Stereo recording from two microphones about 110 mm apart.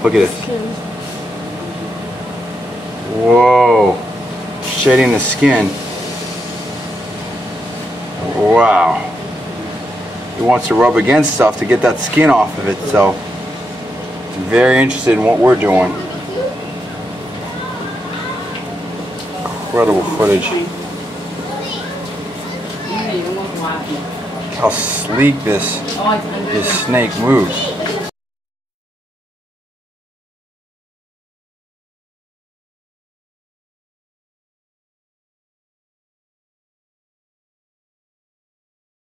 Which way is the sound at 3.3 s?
5° right (ahead or behind).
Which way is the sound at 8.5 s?
10° right (ahead or behind).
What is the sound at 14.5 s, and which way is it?
Speech, 10° right (ahead or behind).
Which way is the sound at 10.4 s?
10° right (ahead or behind).